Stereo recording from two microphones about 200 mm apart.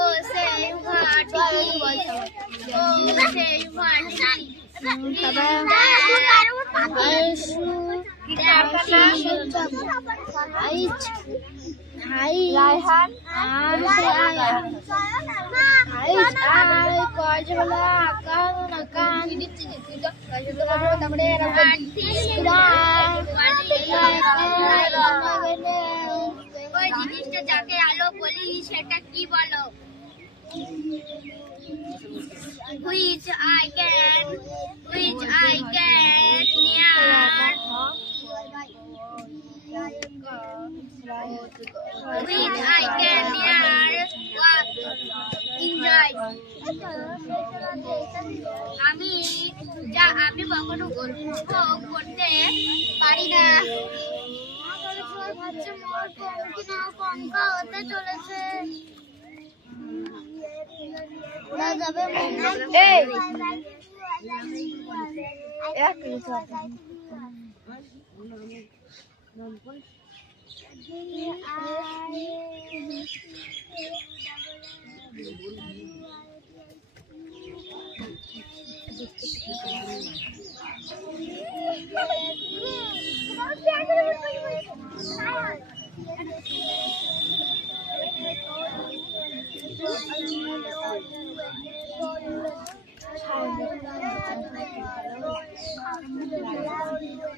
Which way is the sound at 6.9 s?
20° left (ahead or behind).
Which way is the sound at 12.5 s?
25° right (ahead or behind).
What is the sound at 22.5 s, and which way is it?
Child singing, 20° left (ahead or behind).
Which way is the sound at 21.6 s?
50° left (ahead or behind).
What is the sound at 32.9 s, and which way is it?
Speech, 50° left (ahead or behind).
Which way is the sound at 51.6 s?
50° left (ahead or behind).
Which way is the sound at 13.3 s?
20° left (ahead or behind).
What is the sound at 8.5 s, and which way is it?
A child's voice, 30° right (ahead or behind).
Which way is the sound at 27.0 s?
50° left (ahead or behind).